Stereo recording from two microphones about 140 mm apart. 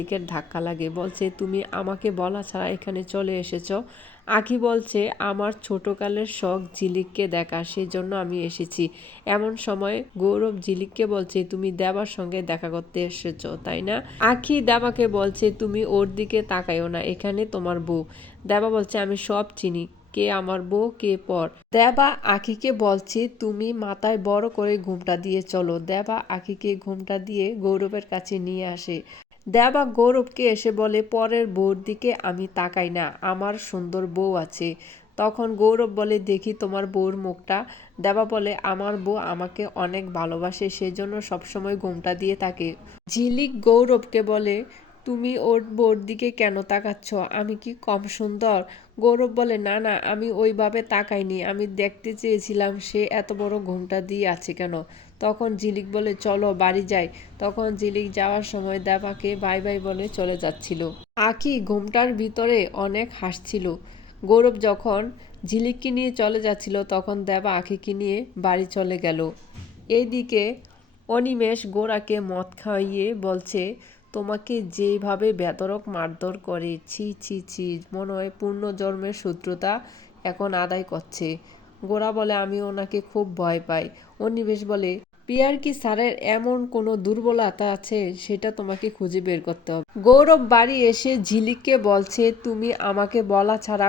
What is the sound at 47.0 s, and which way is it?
A woman's voice, 50° left (ahead or behind).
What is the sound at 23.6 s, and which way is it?
A woman's voice, 25° left (ahead or behind).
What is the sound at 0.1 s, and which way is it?
Speech, 15° left (ahead or behind).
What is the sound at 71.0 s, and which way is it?
Speech, 10° left (ahead or behind).